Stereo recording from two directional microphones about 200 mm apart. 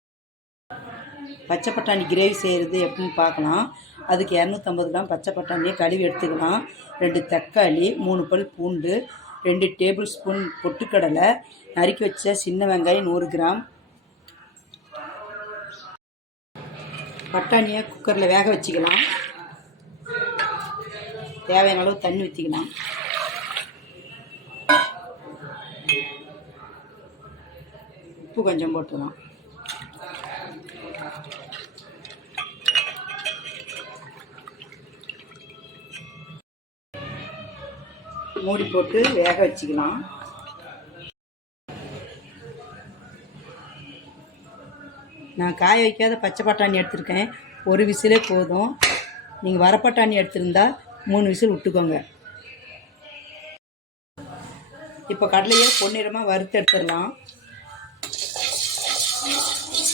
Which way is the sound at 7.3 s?
35° left (ahead or behind).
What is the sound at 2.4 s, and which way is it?
Speech, 90° left.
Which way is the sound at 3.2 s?
35° left (ahead or behind).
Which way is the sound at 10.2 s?
30° left (ahead or behind).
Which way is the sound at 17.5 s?
45° left (ahead or behind).